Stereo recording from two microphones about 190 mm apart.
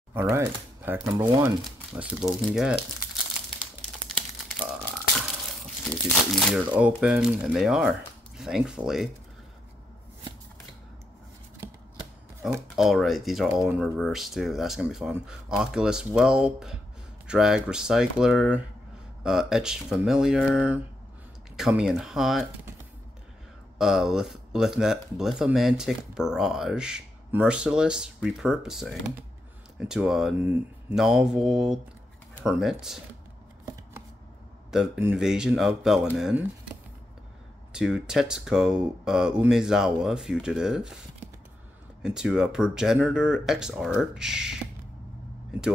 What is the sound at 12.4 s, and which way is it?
Speech, 5° right (ahead or behind).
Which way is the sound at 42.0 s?
5° right (ahead or behind).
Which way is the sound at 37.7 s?
5° right (ahead or behind).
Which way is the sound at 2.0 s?
5° right (ahead or behind).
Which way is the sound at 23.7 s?
Centre (ahead or behind).